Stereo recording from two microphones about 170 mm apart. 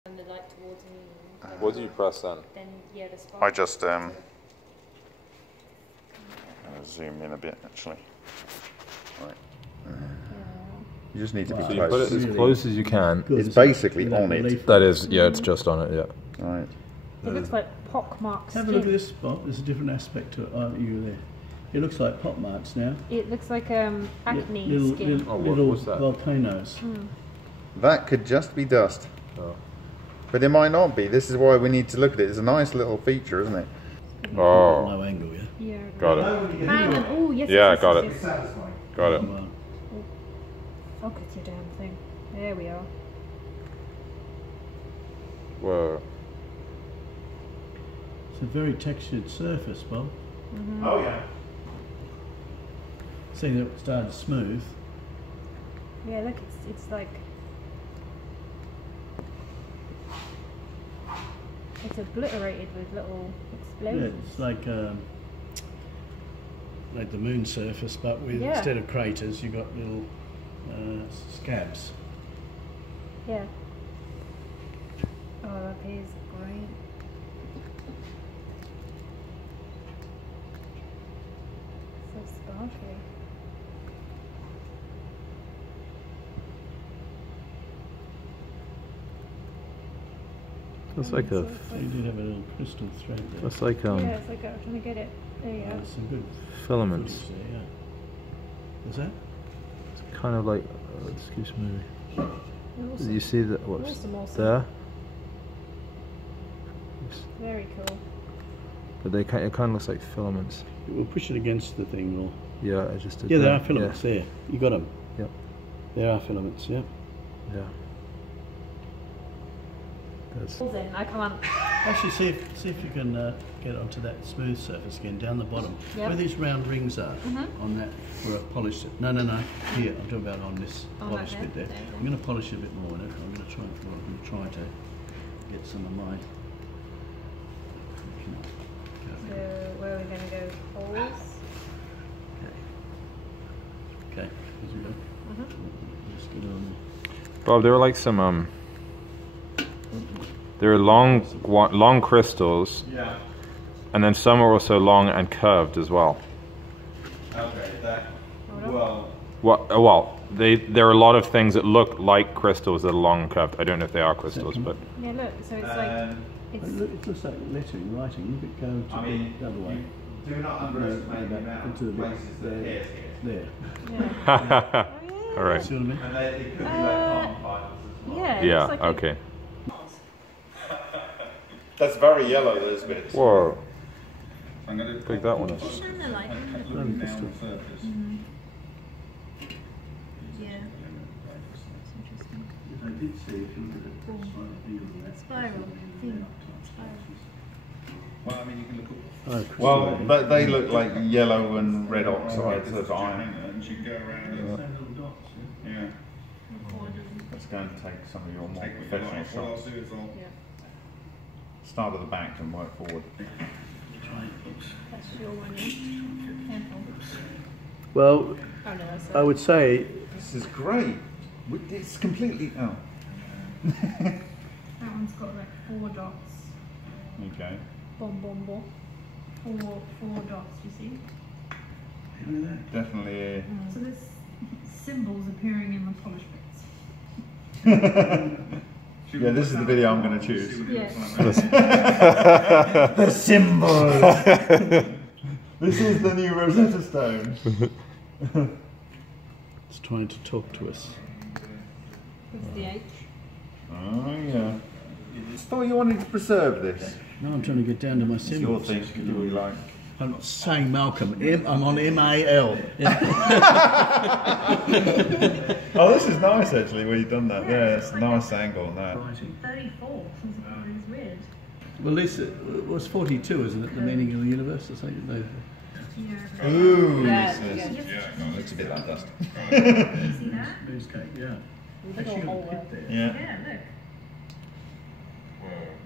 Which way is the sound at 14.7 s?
25° left (ahead or behind).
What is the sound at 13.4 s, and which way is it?
Speech, 20° right (ahead or behind).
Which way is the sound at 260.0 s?
40° right (ahead or behind).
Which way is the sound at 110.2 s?
5° right (ahead or behind).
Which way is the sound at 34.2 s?
5° right (ahead or behind).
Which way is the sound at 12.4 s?
20° left (ahead or behind).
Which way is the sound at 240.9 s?
Centre (ahead or behind).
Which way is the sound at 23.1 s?
25° right (ahead or behind).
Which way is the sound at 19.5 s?
55° right (ahead or behind).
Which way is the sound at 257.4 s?
50° right (ahead or behind).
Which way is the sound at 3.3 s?
5° right (ahead or behind).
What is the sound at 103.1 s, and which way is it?
Speech, 15° left (ahead or behind).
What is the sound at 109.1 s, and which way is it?
Speech, 15° left (ahead or behind).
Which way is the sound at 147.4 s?
10° right (ahead or behind).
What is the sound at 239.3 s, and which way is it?
Speech, 5° left (ahead or behind).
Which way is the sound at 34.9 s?
50° right (ahead or behind).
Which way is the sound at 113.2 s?
45° right (ahead or behind).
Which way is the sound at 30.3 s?
20° right (ahead or behind).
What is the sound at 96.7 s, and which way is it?
Speech, 10° left (ahead or behind).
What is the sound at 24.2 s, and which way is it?
Speech, 25° right (ahead or behind).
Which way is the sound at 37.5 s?
Centre (ahead or behind).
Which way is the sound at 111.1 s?
40° right (ahead or behind).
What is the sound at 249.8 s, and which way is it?
A man's voice, 50° right (ahead or behind).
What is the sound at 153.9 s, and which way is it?
Speech, 10° right (ahead or behind).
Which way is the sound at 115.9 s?
35° right (ahead or behind).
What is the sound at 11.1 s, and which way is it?
Speech, 20° right (ahead or behind).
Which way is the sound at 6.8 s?
15° right (ahead or behind).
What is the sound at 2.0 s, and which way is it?
Speech, 30° left (ahead or behind).